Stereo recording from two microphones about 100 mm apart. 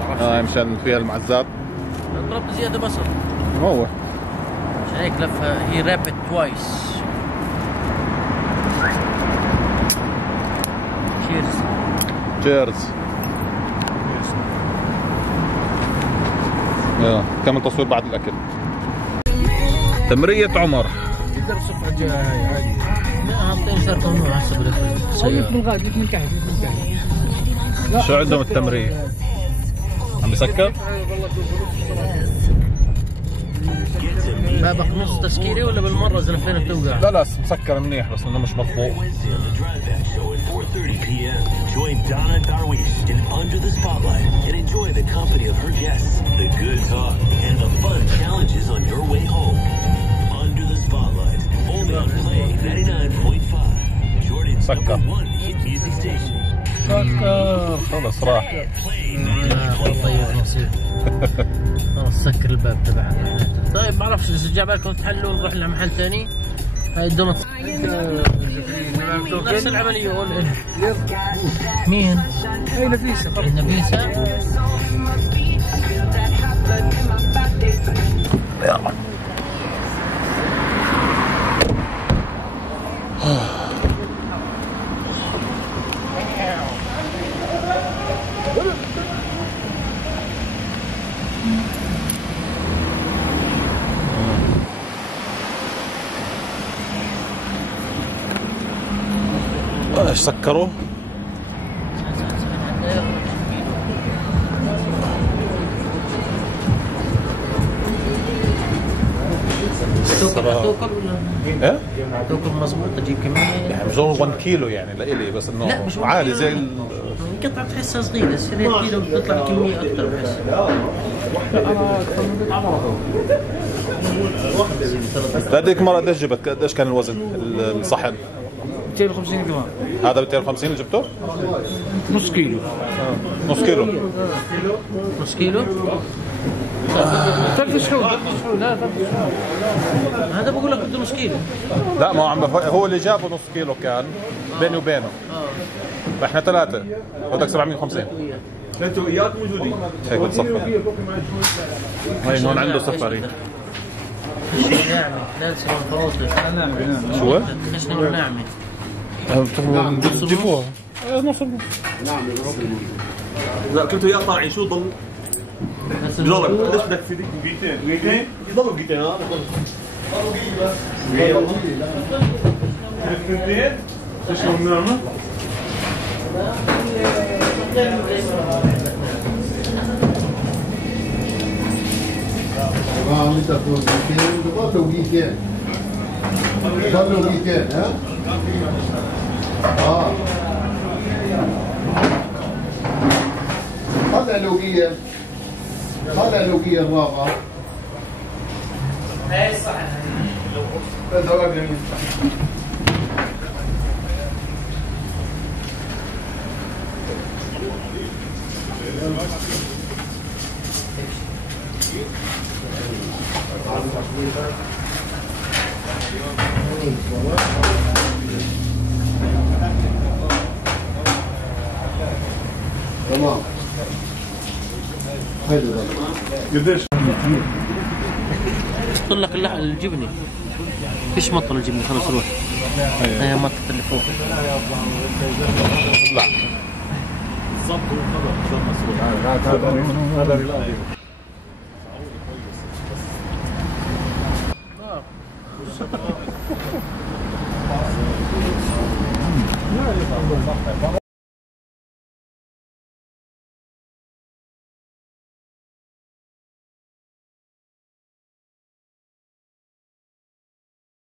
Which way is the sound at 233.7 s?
20° left (ahead or behind).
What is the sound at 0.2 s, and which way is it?
Speech, 20° right (ahead or behind).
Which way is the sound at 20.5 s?
15° left (ahead or behind).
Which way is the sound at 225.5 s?
15° left (ahead or behind).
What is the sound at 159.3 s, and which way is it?
A man's voice, 15° right (ahead or behind).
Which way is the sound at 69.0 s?
20° right (ahead or behind).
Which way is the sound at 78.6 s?
15° left (ahead or behind).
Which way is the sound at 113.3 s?
15° right (ahead or behind).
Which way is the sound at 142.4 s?
10° right (ahead or behind).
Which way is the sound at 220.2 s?
15° left (ahead or behind).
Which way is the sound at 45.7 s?
20° left (ahead or behind).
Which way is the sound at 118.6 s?
15° right (ahead or behind).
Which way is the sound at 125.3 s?
10° right (ahead or behind).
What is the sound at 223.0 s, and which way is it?
Speech, 15° left (ahead or behind).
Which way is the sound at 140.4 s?
20° right (ahead or behind).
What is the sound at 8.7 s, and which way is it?
Vehicle, 20° left (ahead or behind).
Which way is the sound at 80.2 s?
20° right (ahead or behind).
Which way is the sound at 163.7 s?
20° right (ahead or behind).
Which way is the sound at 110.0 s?
15° right (ahead or behind).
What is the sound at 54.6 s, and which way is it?
Music, 15° left (ahead or behind).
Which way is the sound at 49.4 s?
20° left (ahead or behind).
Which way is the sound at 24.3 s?
20° left (ahead or behind).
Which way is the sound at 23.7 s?
20° right (ahead or behind).